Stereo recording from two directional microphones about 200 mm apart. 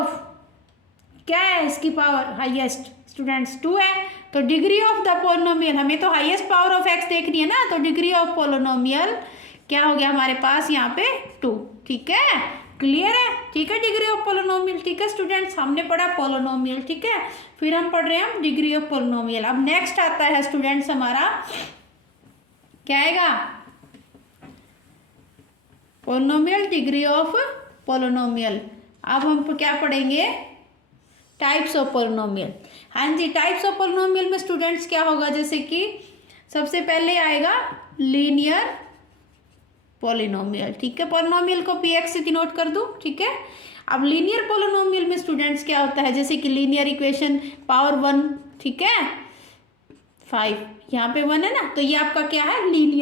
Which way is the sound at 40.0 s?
40° left (ahead or behind).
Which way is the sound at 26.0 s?
35° left (ahead or behind).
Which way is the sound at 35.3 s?
30° left (ahead or behind).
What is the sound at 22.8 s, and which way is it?
A woman's voice, 35° left (ahead or behind).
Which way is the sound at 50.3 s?
30° left (ahead or behind).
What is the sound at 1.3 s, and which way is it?
A woman's voice, 30° left (ahead or behind).